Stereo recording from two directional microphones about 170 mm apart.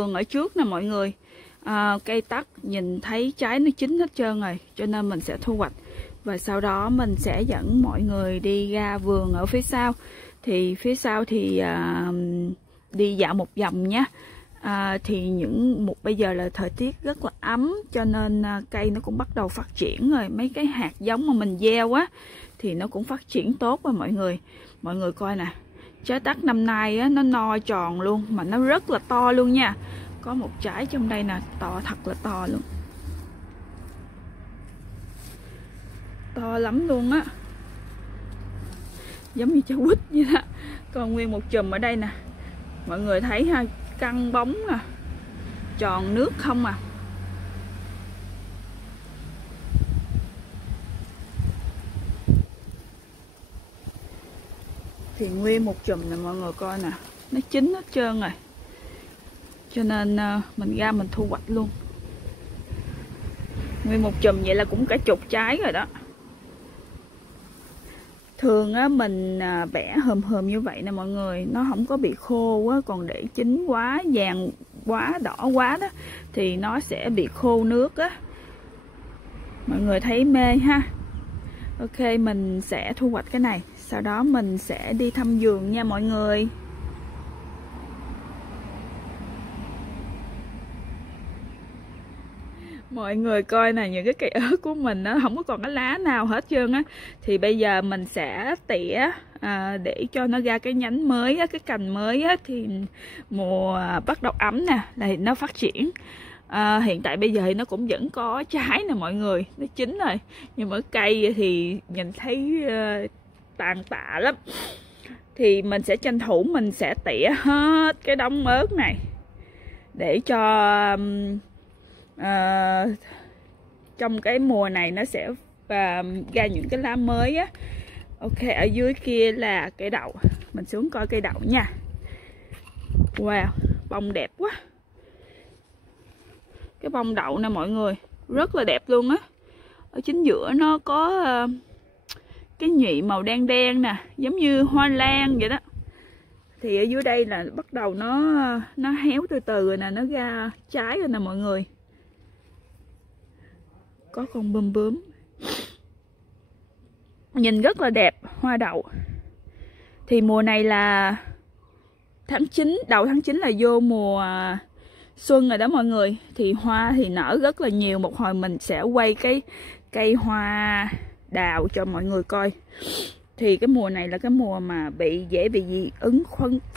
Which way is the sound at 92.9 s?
5° left (ahead or behind).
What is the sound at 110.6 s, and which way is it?
A woman's voice, 5° left (ahead or behind).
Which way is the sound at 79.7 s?
10° left (ahead or behind).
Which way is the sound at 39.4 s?
10° left (ahead or behind).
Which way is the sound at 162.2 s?
25° left (ahead or behind).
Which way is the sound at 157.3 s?
10° left (ahead or behind).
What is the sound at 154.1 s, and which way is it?
Speech, 5° left (ahead or behind).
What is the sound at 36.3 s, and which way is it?
A woman's voice, centre (ahead or behind).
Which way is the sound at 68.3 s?
20° left (ahead or behind).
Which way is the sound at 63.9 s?
5° left (ahead or behind).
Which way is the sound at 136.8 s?
5° left (ahead or behind).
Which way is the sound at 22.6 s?
10° left (ahead or behind).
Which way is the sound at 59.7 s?
Centre (ahead or behind).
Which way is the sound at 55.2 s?
20° left (ahead or behind).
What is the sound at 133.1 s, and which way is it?
Speech, 5° left (ahead or behind).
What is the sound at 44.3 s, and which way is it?
Speech, centre (ahead or behind).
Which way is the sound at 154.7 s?
5° left (ahead or behind).